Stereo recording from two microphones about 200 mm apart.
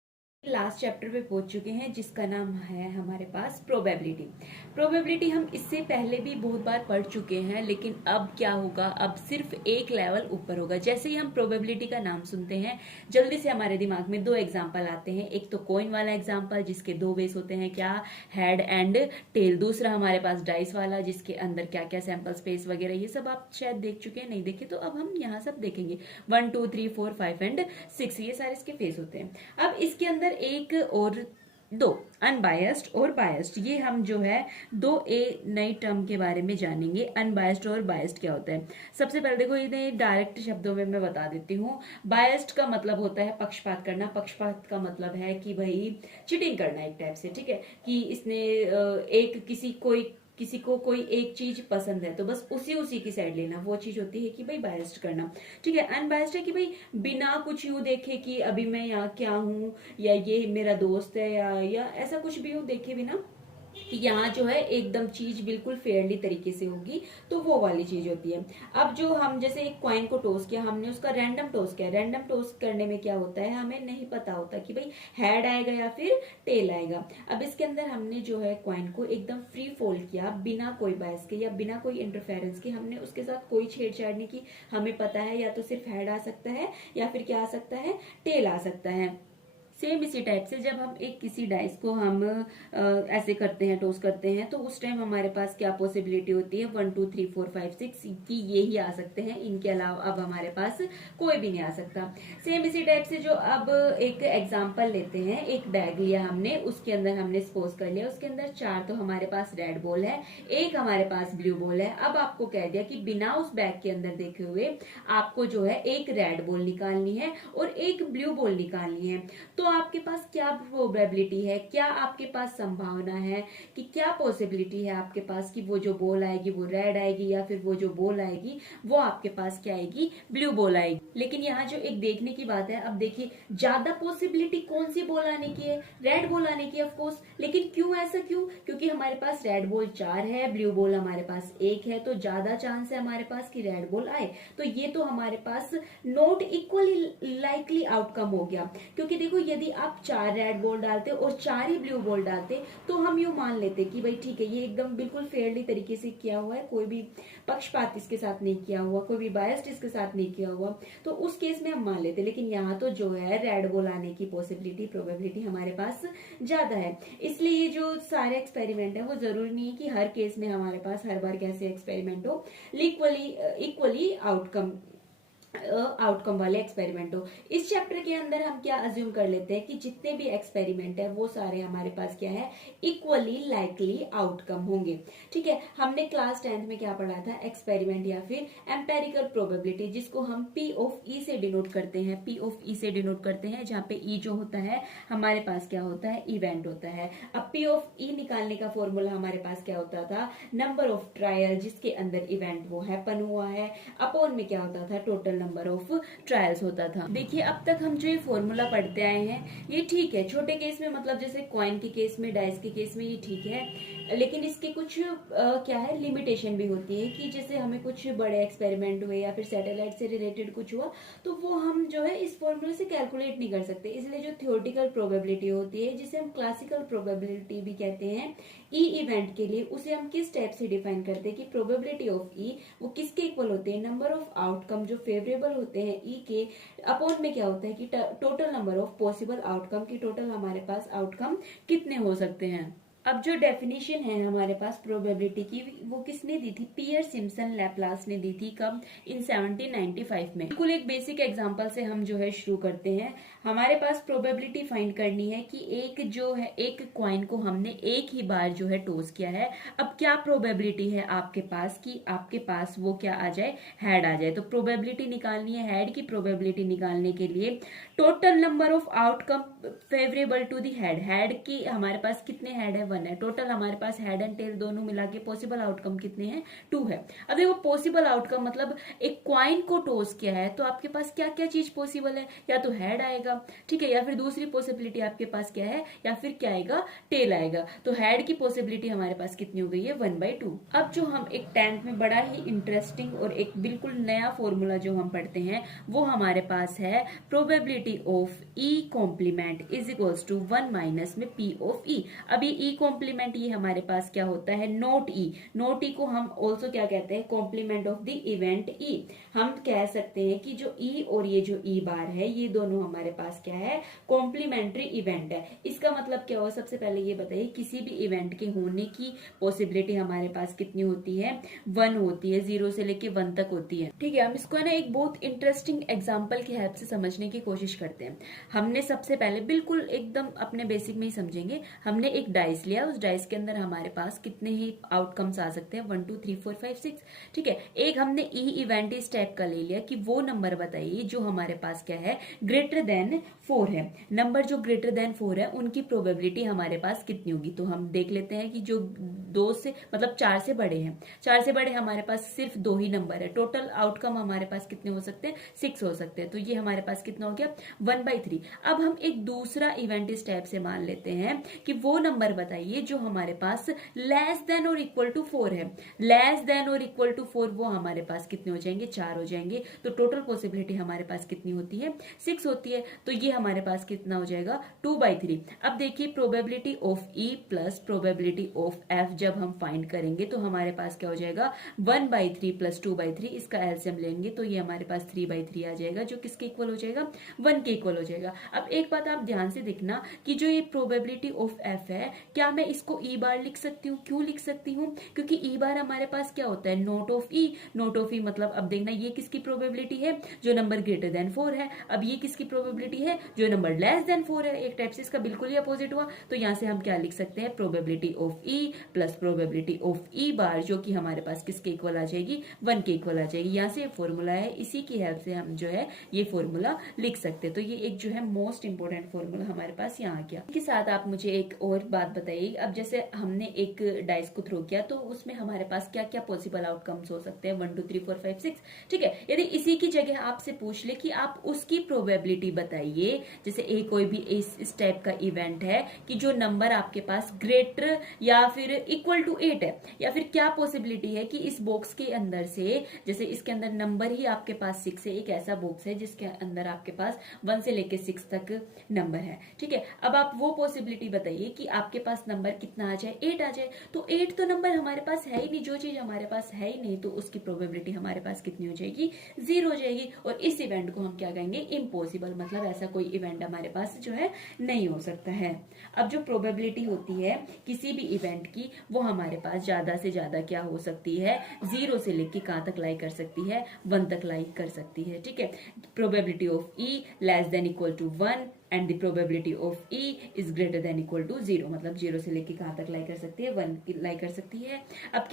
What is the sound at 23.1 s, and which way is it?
A woman's voice, 55° right (ahead or behind).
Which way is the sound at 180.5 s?
60° right (ahead or behind).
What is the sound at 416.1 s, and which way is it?
A woman's voice, 55° right (ahead or behind).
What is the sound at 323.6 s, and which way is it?
A woman's voice, 55° right (ahead or behind).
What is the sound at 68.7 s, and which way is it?
A woman's voice, 60° right (ahead or behind).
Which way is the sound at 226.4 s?
60° right (ahead or behind).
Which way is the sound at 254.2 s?
60° right (ahead or behind).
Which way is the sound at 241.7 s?
55° right (ahead or behind).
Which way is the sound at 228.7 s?
60° right (ahead or behind).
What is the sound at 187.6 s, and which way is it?
Speech, 60° right (ahead or behind).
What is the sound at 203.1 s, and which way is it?
Speech, 60° right (ahead or behind).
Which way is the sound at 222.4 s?
60° right (ahead or behind).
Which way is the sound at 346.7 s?
55° right (ahead or behind).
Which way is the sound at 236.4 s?
60° right (ahead or behind).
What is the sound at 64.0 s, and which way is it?
A woman's voice, 55° right (ahead or behind).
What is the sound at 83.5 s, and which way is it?
Speech, 55° right (ahead or behind).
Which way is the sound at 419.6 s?
55° right (ahead or behind).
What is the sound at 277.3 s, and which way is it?
A woman's voice, 55° right (ahead or behind).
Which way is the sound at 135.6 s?
60° right (ahead or behind).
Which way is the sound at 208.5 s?
55° right (ahead or behind).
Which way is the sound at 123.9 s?
60° right (ahead or behind).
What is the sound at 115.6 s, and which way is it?
A woman's voice, 60° right (ahead or behind).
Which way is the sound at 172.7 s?
60° right (ahead or behind).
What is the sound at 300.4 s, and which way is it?
A woman's voice, 60° right (ahead or behind).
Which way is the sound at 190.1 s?
60° right (ahead or behind).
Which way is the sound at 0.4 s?
55° right (ahead or behind).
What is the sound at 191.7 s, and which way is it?
Speech, 55° right (ahead or behind).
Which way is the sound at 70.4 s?
60° right (ahead or behind).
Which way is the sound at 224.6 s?
60° right (ahead or behind).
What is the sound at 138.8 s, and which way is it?
A woman's voice, 60° right (ahead or behind).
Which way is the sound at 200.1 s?
60° right (ahead or behind).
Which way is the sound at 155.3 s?
60° right (ahead or behind).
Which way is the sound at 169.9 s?
60° right (ahead or behind).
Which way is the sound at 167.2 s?
60° right (ahead or behind).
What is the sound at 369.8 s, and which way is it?
A woman's voice, 55° right (ahead or behind).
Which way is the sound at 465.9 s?
60° right (ahead or behind).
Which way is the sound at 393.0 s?
55° right (ahead or behind).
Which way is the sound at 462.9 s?
50° right (ahead or behind).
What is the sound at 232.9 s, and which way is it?
A woman's voice, 60° right (ahead or behind).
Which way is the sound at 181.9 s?
60° right (ahead or behind).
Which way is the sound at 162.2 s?
60° right (ahead or behind).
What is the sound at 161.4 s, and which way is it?
A woman's voice, 60° right (ahead or behind).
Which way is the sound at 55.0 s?
60° right (ahead or behind).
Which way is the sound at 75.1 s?
60° right (ahead or behind).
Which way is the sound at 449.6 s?
55° right (ahead or behind).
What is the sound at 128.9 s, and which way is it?
A woman's voice, 60° right (ahead or behind).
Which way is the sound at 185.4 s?
60° right (ahead or behind).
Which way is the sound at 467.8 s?
60° right (ahead or behind).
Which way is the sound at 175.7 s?
60° right (ahead or behind).